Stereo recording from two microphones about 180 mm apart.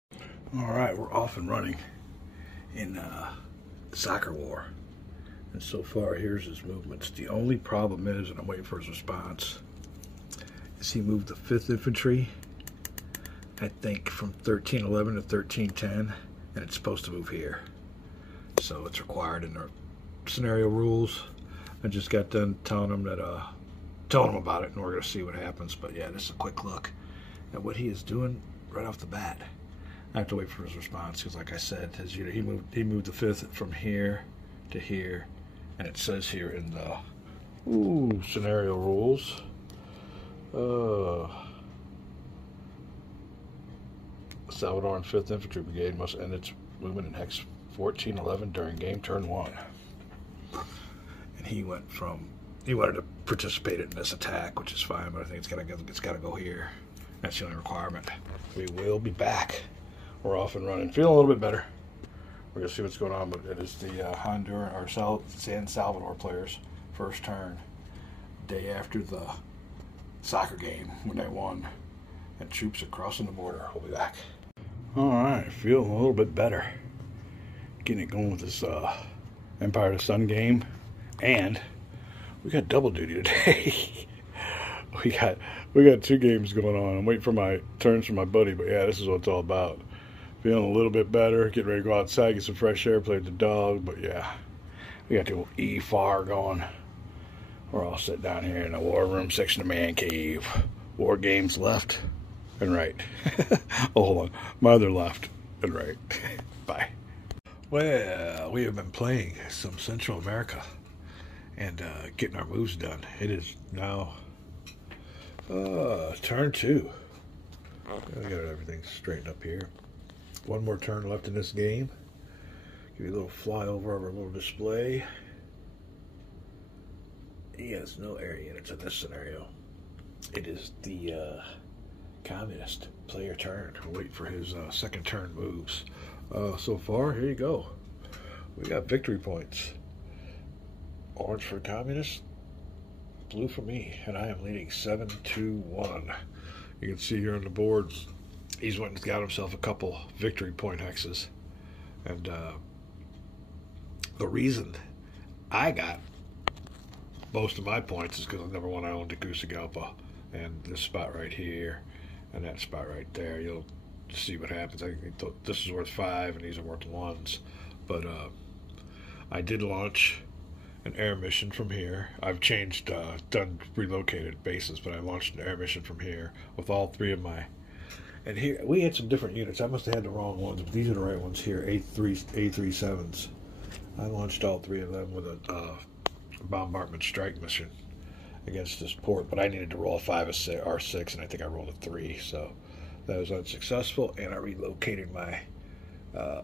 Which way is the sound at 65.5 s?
10° left (ahead or behind).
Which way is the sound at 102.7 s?
10° right (ahead or behind).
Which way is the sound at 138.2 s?
10° left (ahead or behind).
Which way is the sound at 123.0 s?
10° right (ahead or behind).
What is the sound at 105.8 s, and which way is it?
Speech, 15° left (ahead or behind).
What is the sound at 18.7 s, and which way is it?
Speech, centre (ahead or behind).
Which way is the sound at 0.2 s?
5° left (ahead or behind).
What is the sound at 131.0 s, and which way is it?
Speech, 10° right (ahead or behind).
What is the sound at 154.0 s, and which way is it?
Speech, centre (ahead or behind).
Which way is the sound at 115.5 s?
10° left (ahead or behind).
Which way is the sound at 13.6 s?
5° left (ahead or behind).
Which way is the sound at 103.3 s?
10° left (ahead or behind).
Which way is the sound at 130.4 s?
5° right (ahead or behind).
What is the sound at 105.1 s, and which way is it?
Typing, 5° right (ahead or behind).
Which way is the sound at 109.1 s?
Centre (ahead or behind).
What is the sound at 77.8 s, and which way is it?
Speech, 5° right (ahead or behind).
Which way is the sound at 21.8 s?
Centre (ahead or behind).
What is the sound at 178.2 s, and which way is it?
Speech, centre (ahead or behind).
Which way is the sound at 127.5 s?
15° right (ahead or behind).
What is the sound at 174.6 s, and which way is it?
Speech, 5° left (ahead or behind).